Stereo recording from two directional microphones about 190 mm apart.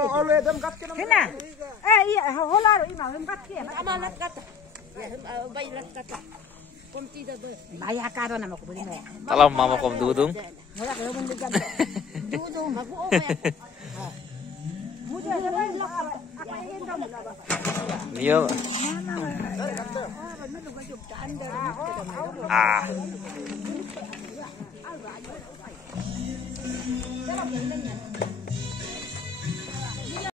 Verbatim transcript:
Oleh dem kat ke na. Eh iya hola ro ima dem kat ke. Amalat kat. Bayrat kat. Komti da. Maya karo na mako buli na. Talam mama kom dudung. Hola ko mun diga. Dudung magu o maya. Niyo. Ah.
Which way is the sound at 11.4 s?
Centre (ahead or behind).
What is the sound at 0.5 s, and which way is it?
A man's voice, centre (ahead or behind).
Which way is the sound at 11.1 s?
30° left (ahead or behind).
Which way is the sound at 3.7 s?
20° right (ahead or behind).